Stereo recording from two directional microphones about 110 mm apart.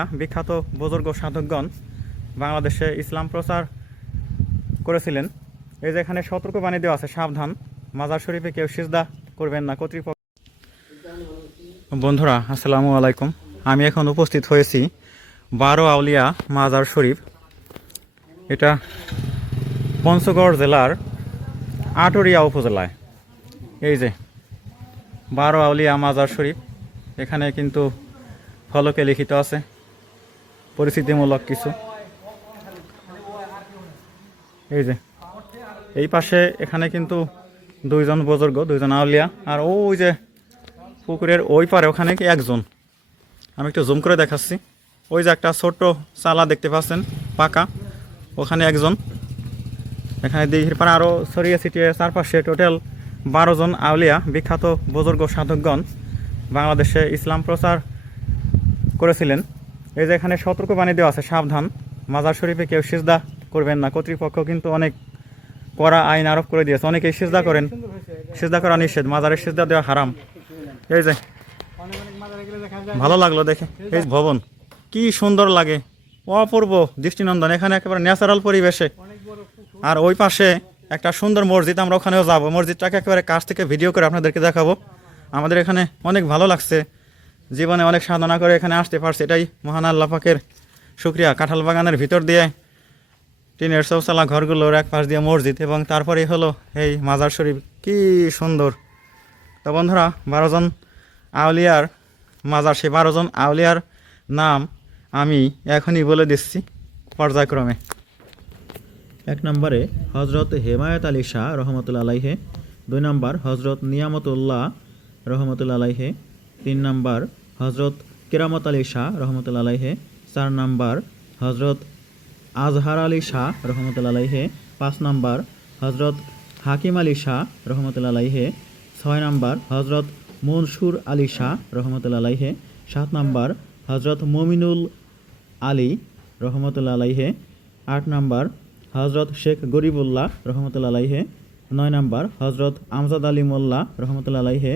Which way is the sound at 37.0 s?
10° left (ahead or behind).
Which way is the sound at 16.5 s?
20° left (ahead or behind).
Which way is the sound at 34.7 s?
15° right (ahead or behind).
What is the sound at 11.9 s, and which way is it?
Speech, 5° left (ahead or behind).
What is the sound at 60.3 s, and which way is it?
Speech, 5° right (ahead or behind).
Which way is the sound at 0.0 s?
5° right (ahead or behind).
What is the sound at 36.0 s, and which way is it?
Speech, 10° right (ahead or behind).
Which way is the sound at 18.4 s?
20° left (ahead or behind).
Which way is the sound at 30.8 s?
Centre (ahead or behind).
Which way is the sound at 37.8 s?
5° right (ahead or behind).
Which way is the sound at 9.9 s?
5° right (ahead or behind).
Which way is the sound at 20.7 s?
5° left (ahead or behind).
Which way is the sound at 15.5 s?
5° left (ahead or behind).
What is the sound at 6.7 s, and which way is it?
Speech, 10° left (ahead or behind).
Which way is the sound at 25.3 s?
Centre (ahead or behind).